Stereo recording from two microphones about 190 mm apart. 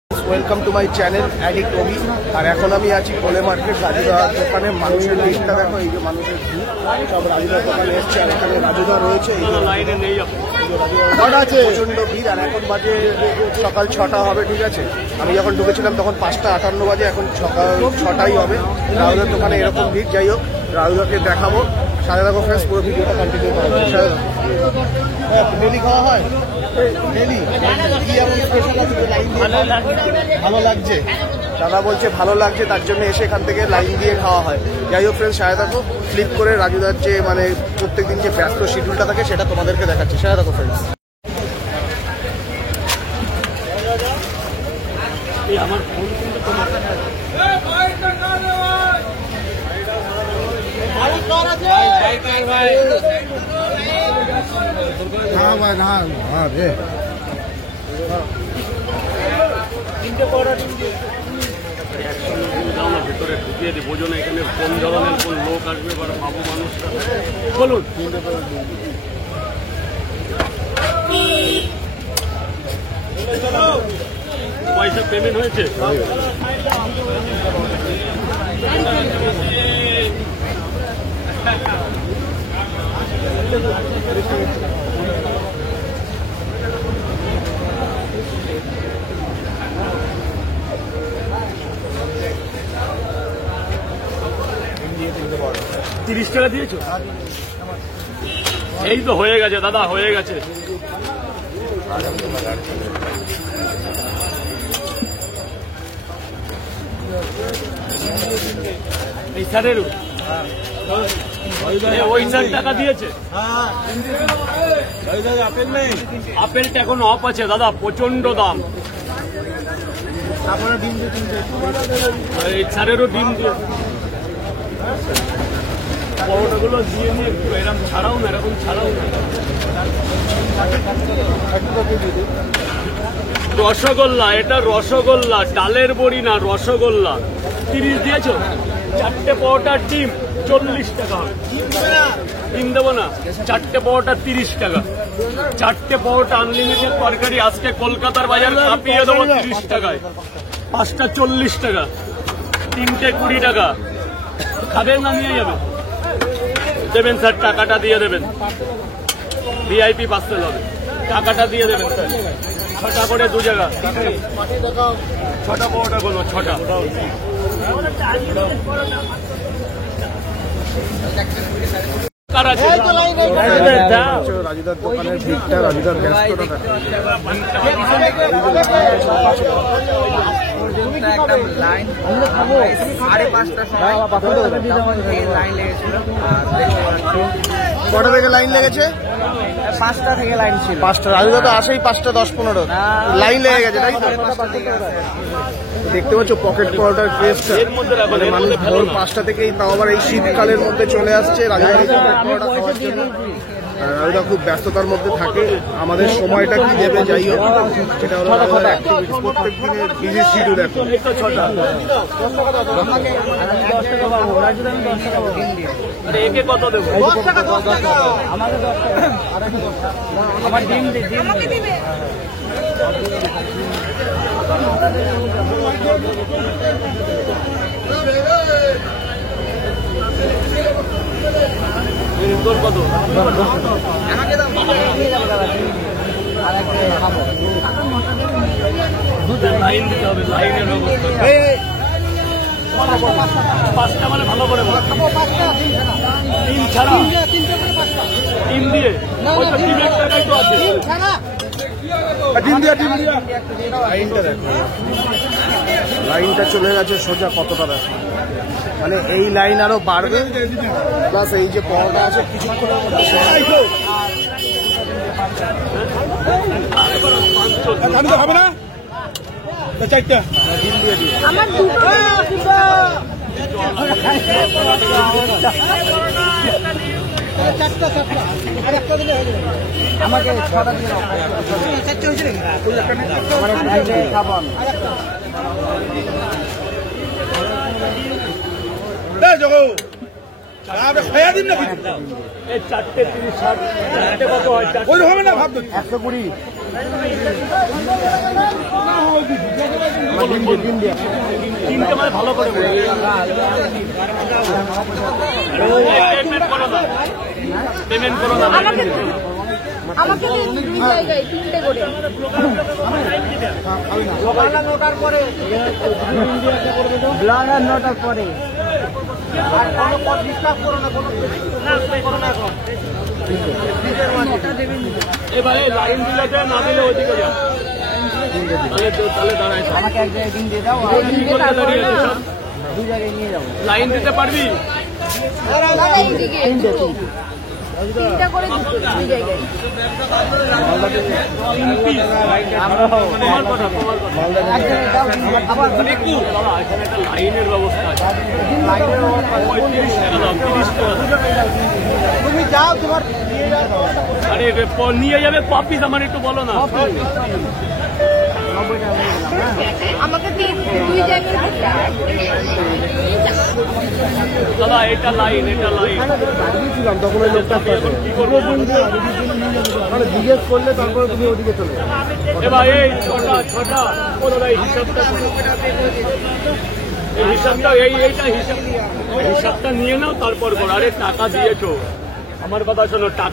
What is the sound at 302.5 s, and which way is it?
Speech, 20° right (ahead or behind).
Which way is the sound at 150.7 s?
15° right (ahead or behind).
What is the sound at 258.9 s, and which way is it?
A man's voice, 15° right (ahead or behind).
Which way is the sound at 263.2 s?
45° right (ahead or behind).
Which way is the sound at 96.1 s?
10° right (ahead or behind).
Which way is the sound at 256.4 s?
20° right (ahead or behind).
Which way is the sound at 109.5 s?
5° left (ahead or behind).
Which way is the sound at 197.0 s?
10° left (ahead or behind).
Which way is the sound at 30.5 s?
40° right (ahead or behind).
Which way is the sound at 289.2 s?
50° right (ahead or behind).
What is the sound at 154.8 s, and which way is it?
Speech, centre (ahead or behind).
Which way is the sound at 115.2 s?
65° right (ahead or behind).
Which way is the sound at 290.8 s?
50° right (ahead or behind).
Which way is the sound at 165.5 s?
15° right (ahead or behind).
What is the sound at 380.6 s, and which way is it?
Speech, centre (ahead or behind).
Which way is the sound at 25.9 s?
45° right (ahead or behind).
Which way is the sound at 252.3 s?
20° right (ahead or behind).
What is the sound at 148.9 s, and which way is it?
A man's voice, 40° left (ahead or behind).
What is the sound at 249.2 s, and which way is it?
Speech, 30° right (ahead or behind).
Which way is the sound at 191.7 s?
10° left (ahead or behind).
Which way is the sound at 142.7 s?
Centre (ahead or behind).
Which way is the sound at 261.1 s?
25° left (ahead or behind).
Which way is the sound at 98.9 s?
5° right (ahead or behind).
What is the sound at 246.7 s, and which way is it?
Speech, centre (ahead or behind).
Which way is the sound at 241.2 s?
50° left (ahead or behind).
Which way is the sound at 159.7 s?
Centre (ahead or behind).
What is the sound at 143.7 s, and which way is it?
Speech, 5° right (ahead or behind).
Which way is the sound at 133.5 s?
Centre (ahead or behind).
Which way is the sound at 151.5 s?
Centre (ahead or behind).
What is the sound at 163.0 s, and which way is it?
Speech, centre (ahead or behind).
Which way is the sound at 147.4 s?
Centre (ahead or behind).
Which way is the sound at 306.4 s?
Centre (ahead or behind).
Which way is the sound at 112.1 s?
Centre (ahead or behind).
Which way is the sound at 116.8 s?
15° left (ahead or behind).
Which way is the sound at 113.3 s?
20° left (ahead or behind).